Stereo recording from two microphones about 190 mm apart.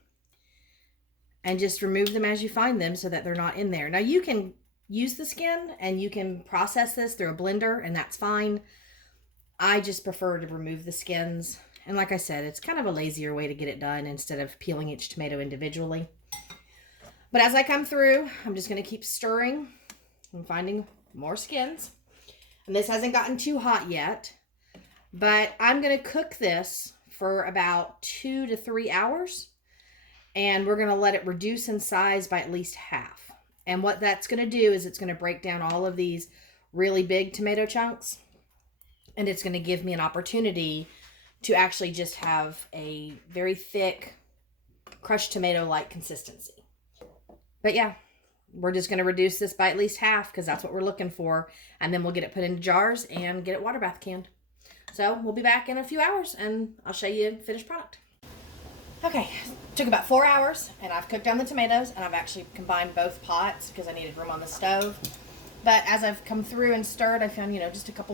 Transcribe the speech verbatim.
And just remove them as you find them so that they're not in there. Now you can use the skin and you can process this through a blender, and that's fine. I just prefer to remove the skins. And like I said, it's kind of a lazier way to get it done instead of peeling each tomato individually. But as I come through, I'm just going to keep stirring and finding more skins. And this hasn't gotten too hot yet, but I'm going to cook this for about two to three hours. And we're going to let it reduce in size by at least half. And what that's going to do is it's going to break down all of these really big tomato chunks. And it's going to give me an opportunity to actually just have a very thick, crushed tomato-like consistency. But yeah, we're just going to reduce this by at least half because that's what we're looking for. And then we'll get it put into jars and get it water bath canned. So we'll be back in a few hours and I'll show you the finished product. Okay, took about four hours and I've cooked down the tomatoes and I've actually combined both pots because I needed room on the stove. But as I've come through and stirred, I found, you know, just a couple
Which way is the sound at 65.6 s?
45° left (ahead or behind).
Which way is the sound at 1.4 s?
50° left (ahead or behind).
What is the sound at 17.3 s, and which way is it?
Speech, 50° left (ahead or behind).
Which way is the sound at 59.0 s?
40° left (ahead or behind).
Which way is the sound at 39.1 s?
45° left (ahead or behind).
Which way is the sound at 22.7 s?
35° left (ahead or behind).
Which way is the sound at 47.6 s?
45° left (ahead or behind).